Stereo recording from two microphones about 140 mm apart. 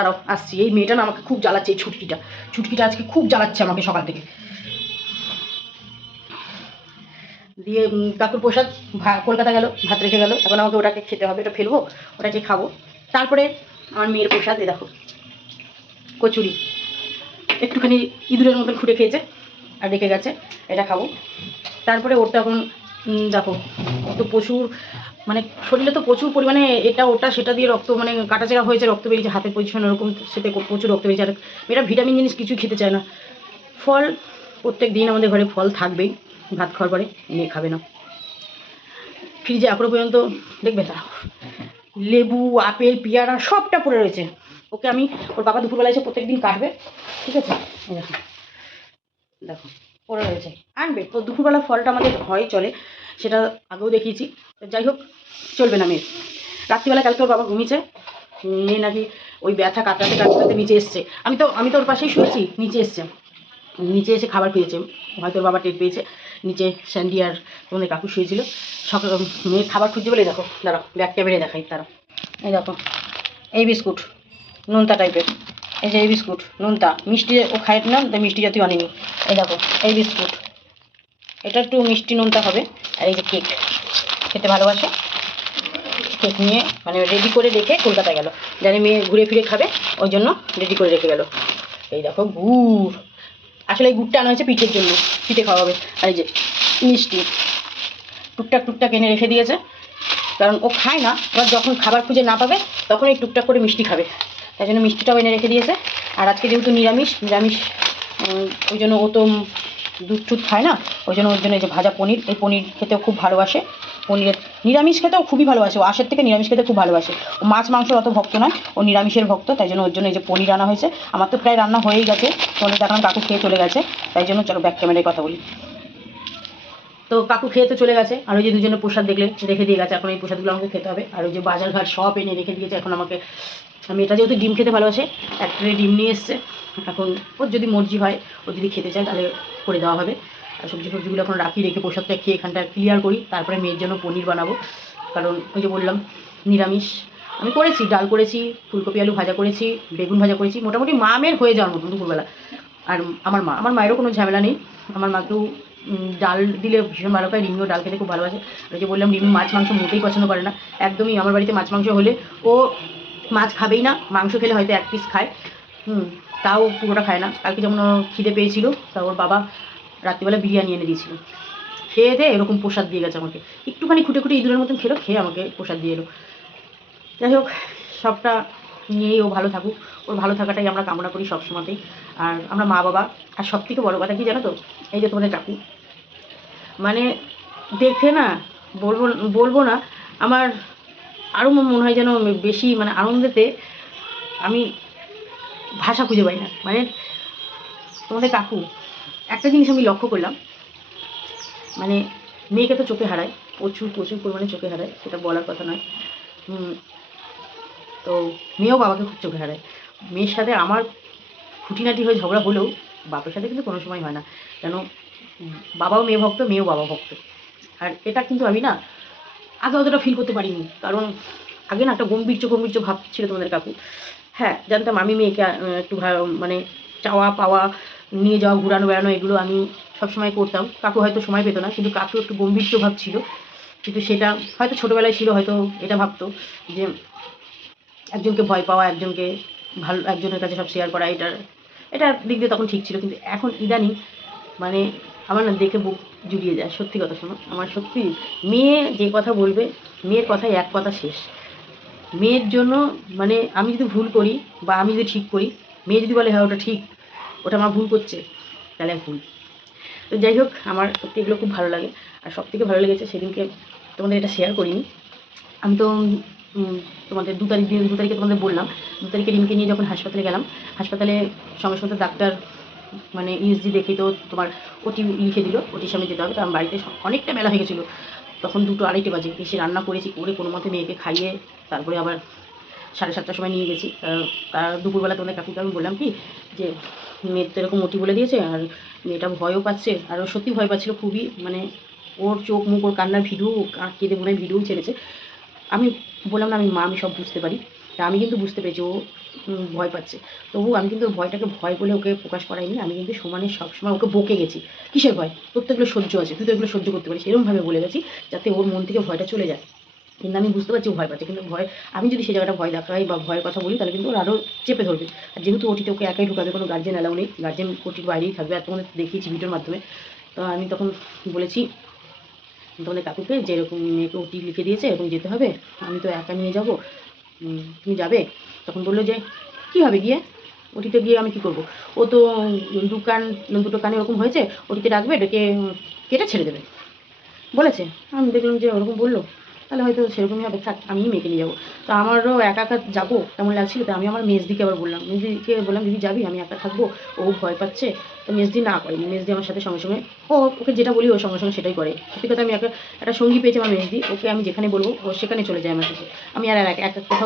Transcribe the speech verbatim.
আরো আসছি। এই মেয়েটা না আমাকে খুব জ্বালাচ্ছে, এই ছুটকিটা ছুটকিটা আজকে খুব জ্বালাচ্ছে আমাকে সকাল থেকে। দিয়ে কাকুর প্রসাদ কলকাতা গেল, ভাত রেখে গেল, এখন আমাকে ওটাকে খেতে হবে, ওটা ফেলবো, ওটাকে খাবো। তারপরে আমার মেয়ের প্রসাদ, এই দেখো কচুরি, একটুখানি ইঁদুরের মতন খুঁটে খেয়েছে আর রেখে গেছে, এটা খাবো। তারপরে ওর তো এখন দেখো তো প্রচুর মানে শরীরে তো প্রচুর পরিমাণে এটা ওটা সেটা দিয়ে রক্ত মানে কাটাচেরা হয়েছে, রক্ত বেরিয়েছে, হাতের পজিশন ওরকম, সেটা প্রচুর রক্ত বেরিয়েছে। আর এটা ভিটামিন জিনিস কিছুই খেতে চায় না। ফল প্রত্যেক দিন আমাদের ঘরে ফল থাকবেই, ভাত খাওয়ার পরে নিয়ে খাবে না। ফ্রিজে এখনো পর্যন্ত দেখবে তারা লেবু, আপেল, পেয়ারা সবটা পড়ে রয়েছে। ওকে আমি ওর বাবা দুপুরবেলা এসে প্রত্যেক দিন কাটবে, ঠিক আছে, দেখো দেখো পড়ে রয়েছে, আনবে। তো দুপুরবেলা ফলটা আমাদের হয়, চলে, সেটা আগেও দেখিয়েছি। যাই হোক চলবে না মেয়ের। রাত্রিবেলা কালকে ওর বাবা ঘুমিয়েছে, মেয়ে নাকি ওই ব্যথা কাটাতে কাটাতে নিচে এসছে। আমি তো আমি তো ওর পাশেই শুয়েছি, নিচে এসছে, নিচে এসে খাবার খেয়েছে, হয়তো ওর বাবা টের পেয়েছে। নিচে স্যান্ডি আর তোমাদের কাকু শুয়েছিল, সকাল মেয়ে খাবার খুঁজছে বলে দেখো, দাঁড়াও ব্যাগ ক্যামেরে দেখাই তারা। এই দেখো এই বিস্কুট নোনতা টাইপের, এই যে এই বিস্কুট নোনতা, মিষ্টি ও খায় না, মিষ্টি জাতীয় আনিনি। এই দেখো এই বিস্কুট, এটা একটু মিষ্টি নোনতা হবে। আর এই যে কেক, খেতে ভালোবাসে, কেক নিয়ে মানে রেডি করে রেখে কলকাতায় গেল, জানি মেয়ে ঘুরে ফিরে খাবে, ওই জন্য রেডি করে রেখে গেল। এই দেখো গুড়, আসলে এই গুড়টা আনা হয়েছে পিঠের জন্য, পিঠে খাওয়া হবে। আর এই যে মিষ্টি টুকটাক টুকটাক এনে রেখে দিয়েছে, কারণ ও খায় না, এবার যখন খাবার খুঁজে না পাবে তখন এই টুকটাক করে মিষ্টি খাবে, তাই জন্য মিষ্টিটাও এনে রেখে দিয়েছে। আর আজকে যেহেতু নিরামিষ নিরামিষ ওই জন্য ও তো দুধ টুধ খায় না, ওই জন্য ওই জন্য এই যে ভাজা পনির, এই পনির খেতেও খুব ভালোবাসে, পনিরের নিরামিষ খেতেও খুবই ভালোবাসে, ও আশের থেকে নিরামিষ খেতে খুব ভালোবাসে। ও মাছ মাংসর অত ভক্ত নয়, ও নিরামিষের ভক্ত, তাই জন্য ওর জন্য এই যে পনির আনা হয়েছে। আমার তো প্রায় রান্না হয়েই গেছে, তোমাদের দেখালাম কাকু খেয়ে চলে গেছে, তাই জন্য চলো ব্যাক ক্যামেরায় কথা বলি। তো কাকু খেয়ে তো চলে গেছে, আর ওই যে দুজনে প্রসাদ দেখলে রেখে দিয়ে গেছে, এখন এই প্রসাদগুলো আমাকে খেতে হবে। আর ওই যে বাজার ঘাট সব এনে রেখে দিয়েছে, এখন আমাকে, আমি এটা যেহেতু ডিম খেতে ভালোবাসে, এক ট্রে ডিম নিয়ে এসছে, এখন ওর যদি মর্জি হয়, ও যদি খেতে চায় তাহলে করে দেওয়া হবে। আর সবজি সবজিগুলো এখন রাখি, রেখে প্রসাদটা খেয়ে এখানটা ক্লিয়ার করি, তারপরে মেয়ের জন্য পনির বানাবো। কারণ ওই যে বললাম নিরামিষ আমি করেছি, ডাল করেছি, ফুলকপি আলু ভাজা করেছি, বেগুন ভাজা করেছি, মোটামুটি মা মেয়ের হয়ে যাওয়ার মতন দুপুরবেলা। আর আমার মা আমার মায়েরও কোনো ঝামেলা নেই, আমার মাকেও ডাল দিলে ভীষণ ভালো পায়, রিমিও ডাল খেতে খুব ভালোবাসে। ওই যে বললাম রিমি মাছ মাংস মোটেই পছন্দ করে না, একদমই। আমার বাড়িতে মাছ মাংস হলে ও মাছ খাবেই না, মাংস খেলে হয়তো এক পিস খায়, হুম তাও পুরোটা খায় না। কালকে যেমন খিদে পেয়েছিল, তা ওর বাবা রাত্রিবেলা বিরিয়ানি এনে দিয়েছিল, খেয়ে দিয়ে এরকম প্রসাদ দিয়ে গেছে আমাকে, একটুখানি খুঁটে খুঁটে ইঁদুরের মতন খেলো, খেয়ে আমাকে প্রসাদ দিয়ে এলো। যাই হোক সবটা নিয়েই ও ভালো থাকুক, ওর ভালো থাকাটাই আমরা কামনা করি সবসময়তেই। আর আমরা মা বাবা, আর সব থেকে বড়ো কথা কি জানো তো, এই যে তোমাদের কাকু, মানে দেখে না বলবো বলবো না, আমার আরও মনে হয় যেন বেশি মানে আনন্দেতে আমি ভাষা খুঁজে পাই না। মানে তোমাদের কাকু একটা জিনিস আমি লক্ষ্য করলাম, মানে মেয়েকে তো চোখে হারায়, প্রচুর প্রচুর পরিমাণে চোখে হারায়, সেটা বলার কথা নয়। তো মেয়েও বাবাকে খুব চোখে হারায়। মেয়ের সাথে আমার খুঁটিনাটি হয়ে ঝগড়া হলেও বাপের সাথে কিন্তু কোনো সময় হয় না, কেন বাবাও মেয়ে ভক্ত, মেয়েও বাবা ভক্ত। আর এটা কিন্তু আমি না আগে অতটা ফিল করতে পারিনি, কারণ আগে না একটা গম্ভীর্য গম্ভীর্য ভাব ছিল তোমাদের কাকু। হ্যাঁ জানতাম আমি মেয়েকে একটু মানে চাওয়া পাওয়া নিয়ে যাওয়া ঘুরানো বেড়ানো এগুলো আমি সবসময় করতাম, কাকু হয়তো সময় পেত না, কিন্তু কাকু একটু গম্ভীর্য ভাব ছিল। কিন্তু সেটা হয়তো ছোটোবেলায় ছিল, হয়তো এটা ভাবতো যে একজনকে ভয় পাওয়া, একজনকে ভালো একজনের কাছে সব শেয়ার করা, এটা এটা দিক দিয়ে তখন ঠিক ছিল। কিন্তু এখন ইদানিং মানে আমার না দেখে বুক জুড়িয়ে যায়, সত্যি কথা শোনো। আমার সত্যি মেয়ে যে কথা বলবে, মেয়ের কথাই এক কথা শেষ। মেয়ের জন্য মানে আমি যদি ভুল করি বা আমি যদি ঠিক করি, মেয়ে যদি বলে হ্যাঁ ওটা ঠিক, ওটা আমার ভুল করছে, তাহলে ভুল। তো যাই হোক, আমার সত্যি এগুলো খুব ভালো লাগে। আর সব থেকে ভালো লেগেছে সেদিনকে তোমাদের এটা শেয়ার করিনি, আমি তো তোমাদের দু তারিখ দিন দু তারিখে তোমাদের বললাম, দু তারিখে রিমকে নিয়ে যখন হাসপাতালে গেলাম, হাসপাতালে সঙ্গে সঙ্গে ডাক্তার মানে ইউএসজি দেখেই তো তোমার ওটি লিখে দিল, ওটির সামনে যেতে হবে। তো আমার বাড়িতে অনেকটা বেলা হয়ে গেছিলো, তখন দুটো আড়াইটে বাজে। এসে রান্না করেছি, করে কোনো মতে মেয়েকে খাইয়ে তারপরে আবার সাড়ে সাতটার সময় নিয়ে গেছি। তার দুপুরবেলা তোমাদের কাকুকে আমি বললাম কি যে মেয়ের তো এরকম ওটি বলে দিয়েছে, আর মেয়েটা ভয়ও পাচ্ছে, আর ও সত্যি ভয় পাচ্ছিলো খুবই, মানে ওর চোখ মুখ ওর কান্নার ভিডিও কেঁদে মনে হয় ভিডিও ছেড়েছে। আমি বললাম না আমি মা, আমি সব বুঝতে পারি। তা আমি কিন্তু বুঝতে পেরেছি ও ভয় পাচ্ছে, তবু আমি কিন্তু ভয়টাকে ভয় বলে ওকে প্রকাশ করাইনি। আমি কিন্তু সমানে সবসময় ওকে বকে গেছি, কিসের ভয়, তোর তো এগুলো সহ্য আছে, তুই তো এগুলো সহ্য করতে পারিস, এরকমভাবে বলে গেছি যাতে ওর মন থেকে ভয়টা চলে যায়। কিন্তু আমি বুঝতে পারছি ও ভয় পাচ্ছে, কিন্তু ভয় আমি যদি সেই জায়গাটা ভয় দেখাই বা ভয়ের কথা বলি তাহলে কিন্তু ওর আরও চেপে ধরবে। আর যেহেতু ওটিতে ওকে একাই ঢুকাবে, কোনো গার্জেন অ্যালাউ নেই, গার্জেন ওটির বাইরেই থাকবে। আর তোমাদের দেখিয়েছি ভিডিওর মাধ্যমে। তো আমি তখন বলেছি তোমাদের কাকুকে যে এরকম মেয়েকে ওটি লিখে দিয়েছে, এরকম যেতে হবে, আমি তো একা নিয়ে যাব, তুমি যাবে? তখন বললো যে কী হবে গিয়ে, ওটিতে গিয়ে আমি কী করবো, ও তো দোকান দুটো কানে ওরকম হয়েছে, ওটিতে ডাকবে, ডেকে কেটে ছেড়ে দেবে বলেছে। আমি দেখলাম যে ওরকম বললো, তাহলে হয়তো সেরকমই হবে, থাক আমি মেয়েকে নিয়ে যাবো। তো আমারও একা একা যাবো কেমন লাগছিল। তো আমি আমার মেজদিকে আবার বললাম, মেজদিকে বললাম দিদি যাবি, আমি একা থাকবো, ও ভয় পাচ্ছে। তো মেজদি না করেনি, মেজদি আমার সাথে সঙ্গে সঙ্গে ও ওকে যেটা বলি ও সঙ্গে সঙ্গে সেটাই করে। সত্যি কথা আমি একটা একটা সঙ্গী পেয়েছি আমার মেজদি, ওকে আমি যেখানে বলবো ও সেখানে চলে যায় আমার সাথে। আমি আর এক এক কোথাও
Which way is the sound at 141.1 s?
20° right (ahead or behind).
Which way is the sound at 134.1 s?
20° right (ahead or behind).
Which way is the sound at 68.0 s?
20° right (ahead or behind).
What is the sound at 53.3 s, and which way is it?
Speech, 10° left (ahead or behind).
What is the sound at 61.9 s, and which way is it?
Speech, 15° right (ahead or behind).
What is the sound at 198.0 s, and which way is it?
A woman's voice, 15° right (ahead or behind).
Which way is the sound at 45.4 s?
10° right (ahead or behind).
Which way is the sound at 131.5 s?
25° left (ahead or behind).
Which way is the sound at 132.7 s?
15° left (ahead or behind).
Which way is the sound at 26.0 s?
5° right (ahead or behind).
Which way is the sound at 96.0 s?
Centre (ahead or behind).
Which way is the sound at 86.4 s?
Centre (ahead or behind).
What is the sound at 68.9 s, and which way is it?
Speech, centre (ahead or behind).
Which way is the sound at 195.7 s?
10° right (ahead or behind).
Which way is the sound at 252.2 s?
10° right (ahead or behind).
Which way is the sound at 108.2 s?
10° left (ahead or behind).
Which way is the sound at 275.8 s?
15° right (ahead or behind).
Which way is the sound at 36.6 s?
Centre (ahead or behind).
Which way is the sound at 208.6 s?
5° right (ahead or behind).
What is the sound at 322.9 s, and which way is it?
Speech, 5° right (ahead or behind).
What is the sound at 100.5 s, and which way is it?
A woman's voice, 5° left (ahead or behind).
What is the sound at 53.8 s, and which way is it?
Speech, 10° right (ahead or behind).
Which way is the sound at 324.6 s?
10° right (ahead or behind).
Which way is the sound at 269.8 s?
10° right (ahead or behind).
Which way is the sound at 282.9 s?
10° right (ahead or behind).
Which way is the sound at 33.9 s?
10° right (ahead or behind).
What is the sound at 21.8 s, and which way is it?
Speech, 5° right (ahead or behind).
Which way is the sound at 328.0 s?
10° right (ahead or behind).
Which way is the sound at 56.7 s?
Centre (ahead or behind).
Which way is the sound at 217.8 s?
10° right (ahead or behind).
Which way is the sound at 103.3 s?
10° left (ahead or behind).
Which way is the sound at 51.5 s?
5° right (ahead or behind).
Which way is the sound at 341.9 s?
Centre (ahead or behind).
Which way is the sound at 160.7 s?
15° right (ahead or behind).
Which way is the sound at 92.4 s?
10° right (ahead or behind).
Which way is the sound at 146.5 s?
10° right (ahead or behind).